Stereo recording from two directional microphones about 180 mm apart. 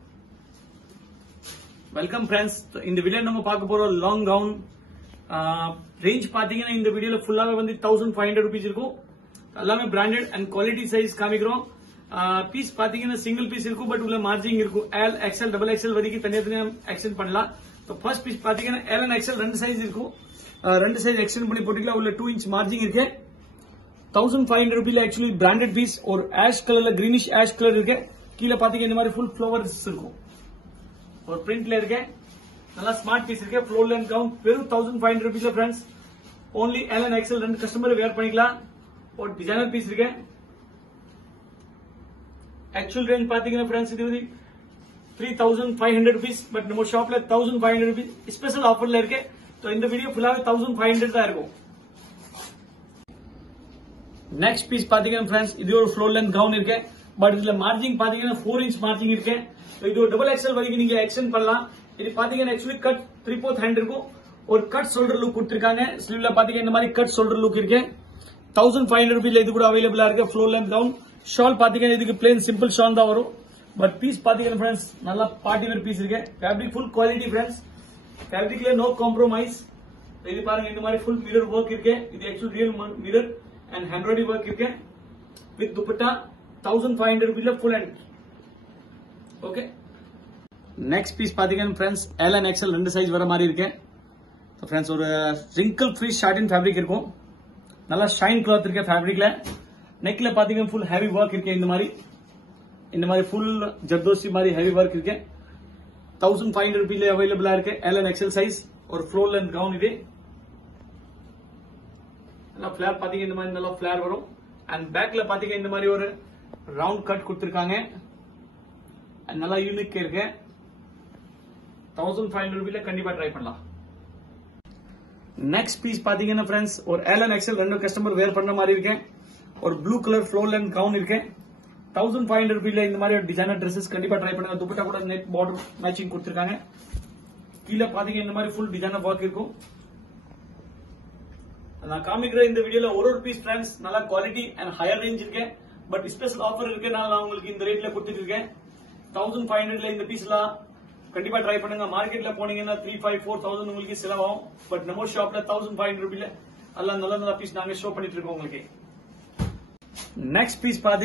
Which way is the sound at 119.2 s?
10° right (ahead or behind).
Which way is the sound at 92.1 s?
25° right (ahead or behind).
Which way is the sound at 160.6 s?
15° right (ahead or behind).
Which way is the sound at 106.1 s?
20° right (ahead or behind).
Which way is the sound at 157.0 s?
Centre (ahead or behind).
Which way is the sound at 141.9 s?
15° right (ahead or behind).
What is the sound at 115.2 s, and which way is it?
Speech, 15° right (ahead or behind).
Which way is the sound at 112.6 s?
Centre (ahead or behind).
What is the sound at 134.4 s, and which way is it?
Speech, 30° right (ahead or behind).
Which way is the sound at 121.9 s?
5° right (ahead or behind).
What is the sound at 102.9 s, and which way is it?
A man's voice, 15° right (ahead or behind).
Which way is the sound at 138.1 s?
10° right (ahead or behind).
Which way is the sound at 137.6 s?
15° right (ahead or behind).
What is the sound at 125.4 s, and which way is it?
Speech, 15° right (ahead or behind).